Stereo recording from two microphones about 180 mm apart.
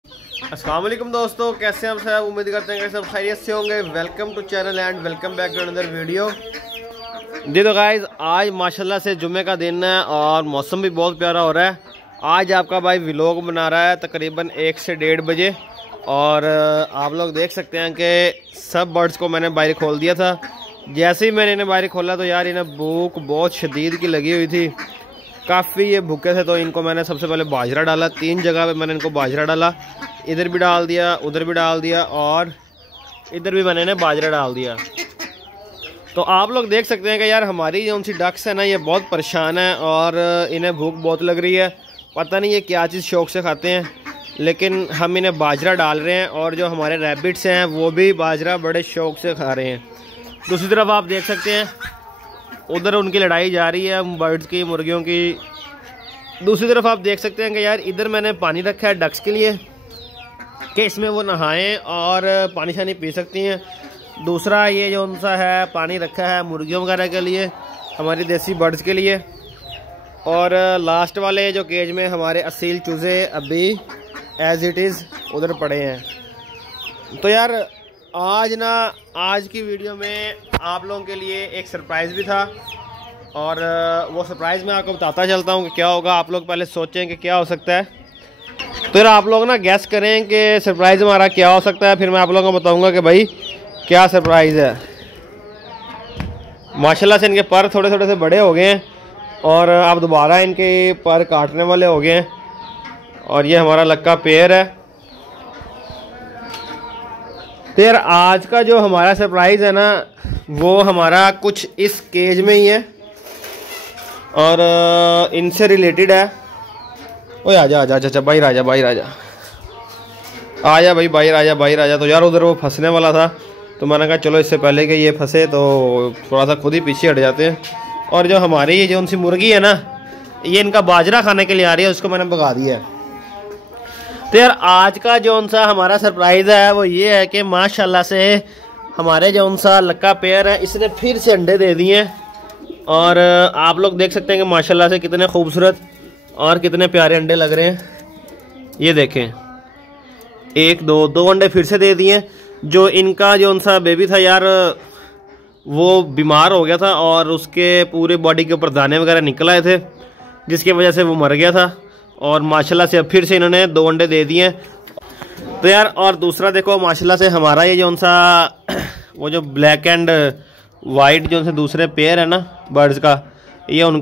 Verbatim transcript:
अस्सलाम वालेकुम दोस्तों, कैसे हैं आप सब। उम्मीद करते हैं कि सब खैरियत से होंगे। Welcome to channel and welcome back to another video. जी तो गाइस, आज माशाल्लाह से जुम्मे का दिन है और मौसम भी बहुत प्यारा हो रहा है। आज आपका भाई व्लॉग बना रहा है तकरीबन एक से डेढ़ बजे और आप लोग देख सकते हैं कि सब बर्ड्स को मैंने बाहर खोल दिया था। जैसे ही मैंने इन्हें बाहर खोला तो यार इन्हें भूख बहुत शदीद की लगी हुई थी, काफ़ी ये भूखे थे। तो इनको मैंने सबसे पहले बाजरा डाला, तीन जगह पे मैंने इनको बाजरा डाला, इधर भी डाल दिया, उधर भी डाल दिया और इधर भी मैंने इन्हें बाजरा डाल दिया। तो आप लोग देख सकते हैं कि यार हमारी जो उनसी डक्स है ना, ये बहुत परेशान है और इन्हें भूख बहुत लग रही है। पता नहीं ये क्या चीज़ शौक़ से खाते हैं, लेकिन हम इन्हें बाजरा डाल रहे हैं और जो हमारे रैबिट्स हैं वो भी बाजरा बड़े शौक़ से खा रहे हैं। दूसरी तरफ आप देख सकते हैं उधर उनकी लड़ाई जा रही है बर्ड्स की, मुर्गियों की। दूसरी तरफ आप देख सकते हैं कि यार इधर मैंने पानी रखा है डक्स के लिए कि इसमें वो नहाएं और पानी शानी पी सकती हैं। दूसरा ये जो उनसा है पानी रखा है मुर्गियों वगैरह के लिए, हमारी देसी बर्ड्स के लिए। और लास्ट वाले जो केज में हमारे असील चूज़े अभी एज इट इज़ उधर पड़े हैं। तो यार आज ना आज की वीडियो में आप लोगों के लिए एक सरप्राइज़ भी था और वो सरप्राइज़ मैं आपको बताता चलता हूँ कि क्या होगा। आप लोग पहले सोचें कि क्या हो सकता है, तो यार आप लोग ना गैस करें कि सरप्राइज़ हमारा क्या हो सकता है, फिर मैं आप लोगों को बताऊँगा कि भाई क्या सरप्राइज़ है। माशाल्लाह से इनके पर थोड़े थोड़े से बड़े हो गए हैं और अब दोबारा इनके पर काटने वाले हो गए हैं। और ये हमारा लक्का पेयर है। तो यार आज का जो हमारा सरप्राइज़ है ना, वो हमारा कुछ इस केज में ही है और इनसे रिलेटेड है। ओए आजा आजा आजा भाई राजा भाई राजा आजा भाई भाई राजा भाई राजा। तो यार उधर वो फंसने वाला था तो मैंने कहा चलो इससे पहले कि ये फंसे तो थोड़ा सा खुद ही पीछे हट जाते हैं। और जो हमारी ये जो उनसी मुर्गी है ना, ये इनका बाजरा खाने के लिए आ रही है, उसको मैंने भगा दिया है। तो यार आज का जो उनसा हमारा सरप्राइज़ है वो ये है कि माशाल्लाह से हमारे जो उनसा लक्का पेयर है इसने फिर से अंडे दे दिए हैं और आप लोग देख सकते हैं कि माशाल्लाह से कितने खूबसूरत और कितने प्यारे अंडे लग रहे हैं। ये देखें, एक दो दो अंडे फिर से दे दिए। जो इनका जो उनसा बेबी था यार वो बीमार हो गया था और उसके पूरे बॉडी के ऊपर दाने वगैरह निकल आए थे, जिसकी वजह से वो मर गया था। और माशाल्लाह से अब फिर से इन्होंने दो अंडे दे दिए। तो यार और दूसरा देखो माशाल्लाह से हमारा ये जो उनसा वो जो ब्लैक एंड वाइट जो उनसे दूसरे पेयर है ना बर्ड्स का, ये उन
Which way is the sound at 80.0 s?
5° left (ahead or behind).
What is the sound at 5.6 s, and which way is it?
Bird, 10° left (ahead or behind).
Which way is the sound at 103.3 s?
10° right (ahead or behind).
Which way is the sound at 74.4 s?
20° right (ahead or behind).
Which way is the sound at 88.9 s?
5° right (ahead or behind).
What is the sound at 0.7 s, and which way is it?
Speech, centre (ahead or behind).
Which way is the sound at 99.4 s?
10° right (ahead or behind).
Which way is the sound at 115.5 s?
10° right (ahead or behind).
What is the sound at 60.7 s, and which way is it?
Speech, 15° left (ahead or behind).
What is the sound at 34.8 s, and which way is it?
Duck, 30° right (ahead or behind).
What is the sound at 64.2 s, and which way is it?
Speech, 10° right (ahead or behind).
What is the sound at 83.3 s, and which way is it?
Chicken, 5° left (ahead or behind).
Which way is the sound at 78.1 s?
25° right (ahead or behind).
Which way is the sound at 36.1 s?
10° right (ahead or behind).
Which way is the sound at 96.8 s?
Centre (ahead or behind).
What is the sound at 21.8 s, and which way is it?
Speech, 5° right (ahead or behind).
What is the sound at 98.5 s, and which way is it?
Speech, centre (ahead or behind).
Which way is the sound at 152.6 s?
15° right (ahead or behind).